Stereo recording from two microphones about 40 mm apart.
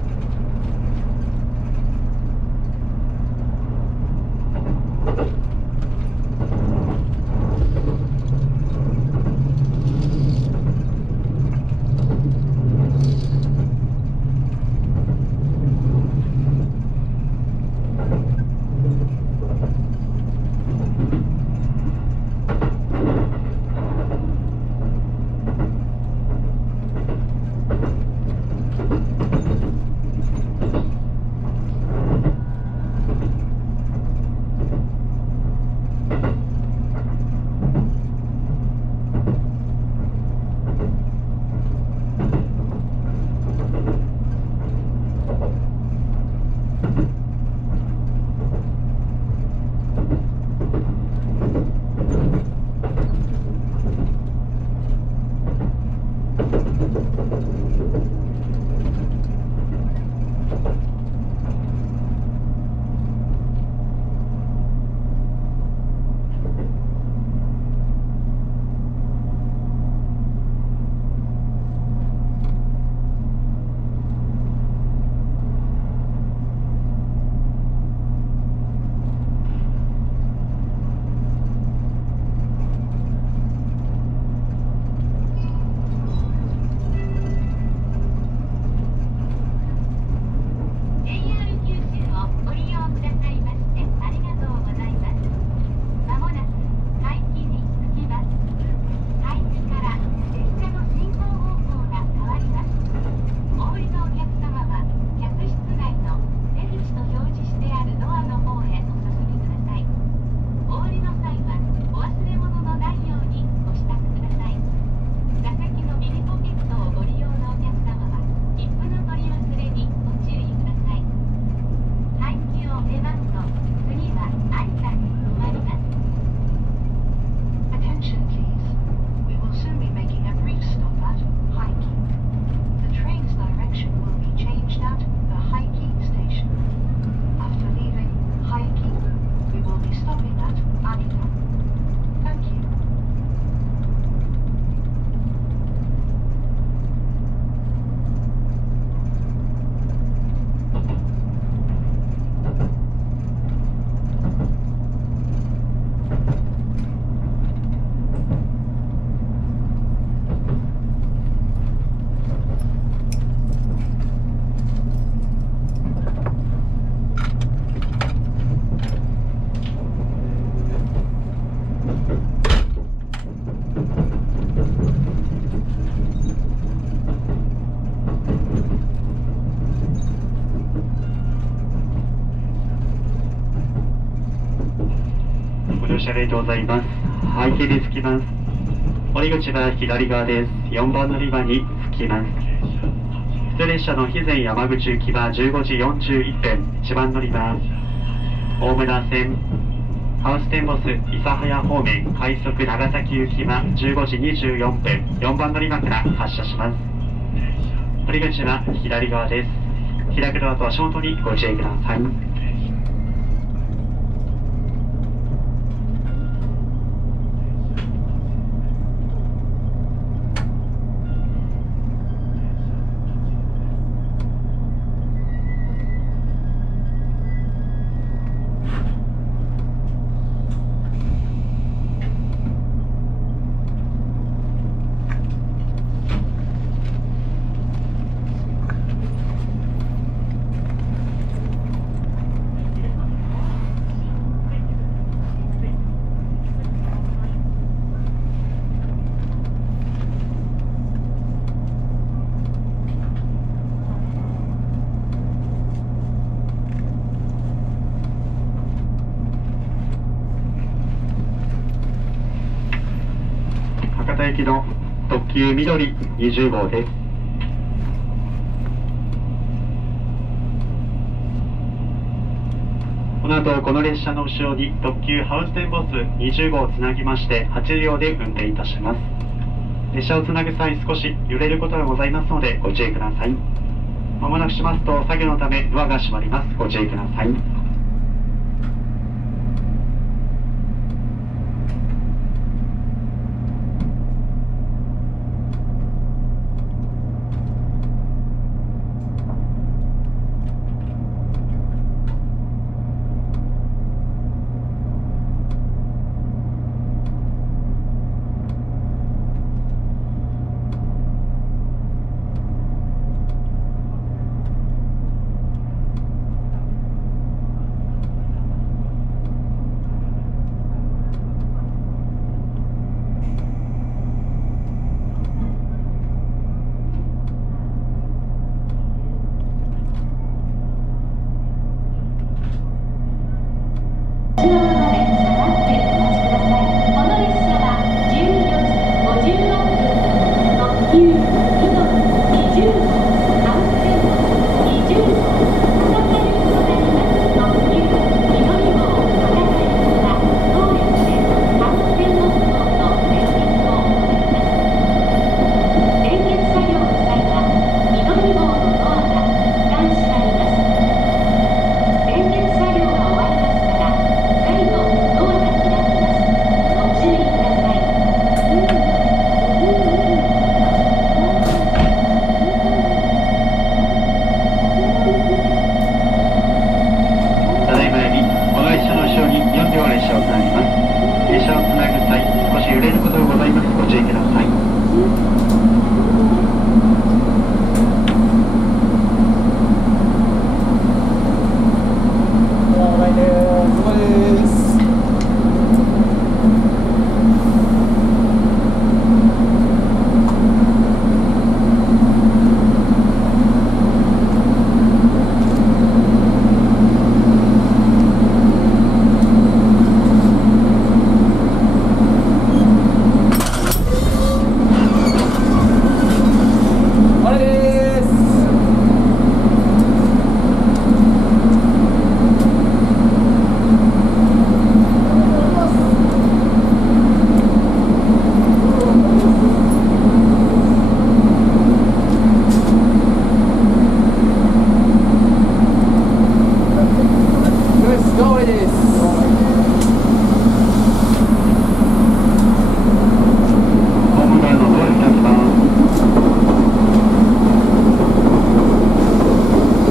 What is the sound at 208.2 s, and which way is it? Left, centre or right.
Speech, left.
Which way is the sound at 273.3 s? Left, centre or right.
Left.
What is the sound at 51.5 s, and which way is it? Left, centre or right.
Vehicle, centre.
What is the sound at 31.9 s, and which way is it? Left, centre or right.
Vehicle, centre.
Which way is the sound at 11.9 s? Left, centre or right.
Left.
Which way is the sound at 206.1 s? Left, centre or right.
Centre.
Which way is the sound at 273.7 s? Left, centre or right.
Left.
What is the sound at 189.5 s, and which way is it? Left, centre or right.
Speech, left.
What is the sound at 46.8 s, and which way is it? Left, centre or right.
Vehicle, centre.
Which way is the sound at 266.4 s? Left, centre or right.
Centre.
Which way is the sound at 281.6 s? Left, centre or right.
Centre.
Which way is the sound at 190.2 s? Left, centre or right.
Left.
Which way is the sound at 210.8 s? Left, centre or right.
Centre.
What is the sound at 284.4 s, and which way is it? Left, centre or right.
A man's voice, left.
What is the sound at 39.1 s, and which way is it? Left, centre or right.
Vehicle, centre.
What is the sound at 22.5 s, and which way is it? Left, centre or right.
Vehicle, centre.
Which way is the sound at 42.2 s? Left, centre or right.
Centre.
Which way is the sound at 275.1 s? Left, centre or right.
Centre.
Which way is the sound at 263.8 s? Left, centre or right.
Centre.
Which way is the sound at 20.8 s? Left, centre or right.
Centre.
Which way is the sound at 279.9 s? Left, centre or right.
Left.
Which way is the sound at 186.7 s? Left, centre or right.
Left.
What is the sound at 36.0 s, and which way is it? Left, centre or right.
Vehicle, centre.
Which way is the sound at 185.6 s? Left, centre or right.
Left.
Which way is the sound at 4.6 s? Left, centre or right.
Centre.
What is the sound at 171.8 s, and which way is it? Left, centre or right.
Vehicle, centre.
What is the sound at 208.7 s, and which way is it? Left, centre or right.
Speech, left.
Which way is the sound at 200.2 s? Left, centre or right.
Left.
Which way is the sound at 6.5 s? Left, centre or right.
Centre.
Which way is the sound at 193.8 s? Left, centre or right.
Left.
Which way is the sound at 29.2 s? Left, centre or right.
Centre.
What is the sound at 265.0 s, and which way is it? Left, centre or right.
Speech, left.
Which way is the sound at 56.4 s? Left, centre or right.
Centre.